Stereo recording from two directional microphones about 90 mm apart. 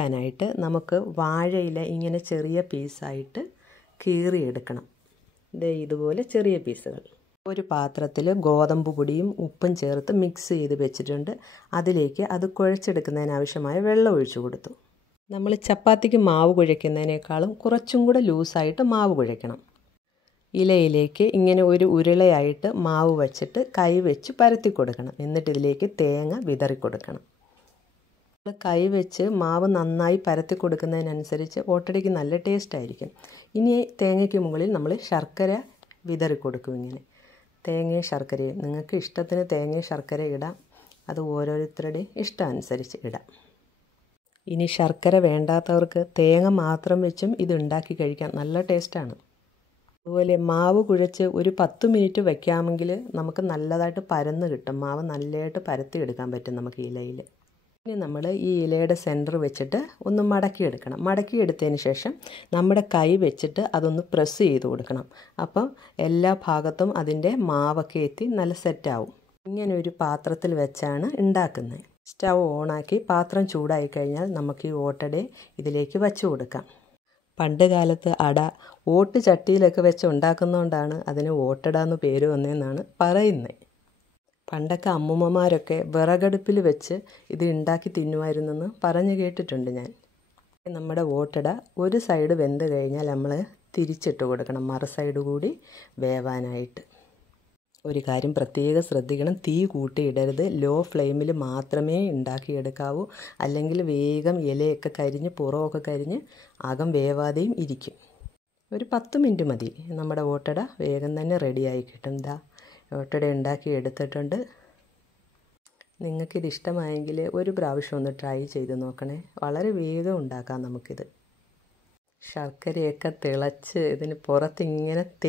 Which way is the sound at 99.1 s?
45° left (ahead or behind).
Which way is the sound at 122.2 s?
25° left (ahead or behind).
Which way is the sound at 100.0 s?
50° left (ahead or behind).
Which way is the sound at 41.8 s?
40° left (ahead or behind).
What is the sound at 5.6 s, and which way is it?
Speech, 15° left (ahead or behind).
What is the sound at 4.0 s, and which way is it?
Speech, 25° left (ahead or behind).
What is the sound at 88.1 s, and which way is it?
Speech, 20° left (ahead or behind).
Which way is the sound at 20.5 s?
60° left (ahead or behind).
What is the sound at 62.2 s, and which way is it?
Speech, 65° left (ahead or behind).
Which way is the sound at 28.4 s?
50° left (ahead or behind).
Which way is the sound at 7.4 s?
50° left (ahead or behind).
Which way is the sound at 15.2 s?
90° left.